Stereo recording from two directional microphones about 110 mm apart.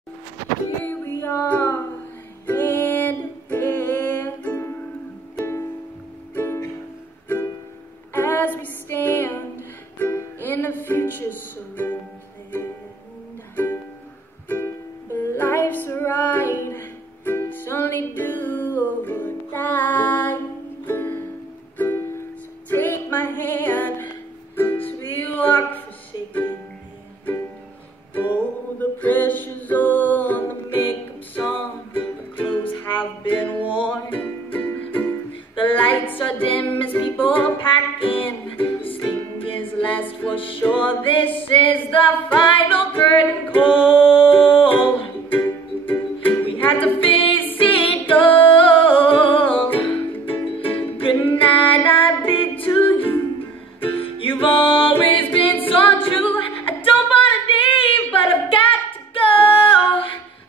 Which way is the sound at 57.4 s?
55° left (ahead or behind).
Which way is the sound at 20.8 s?
20° left (ahead or behind).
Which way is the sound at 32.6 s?
50° left (ahead or behind).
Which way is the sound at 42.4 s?
50° left (ahead or behind).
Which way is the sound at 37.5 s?
50° left (ahead or behind).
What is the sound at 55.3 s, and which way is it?
A capella, 55° left (ahead or behind).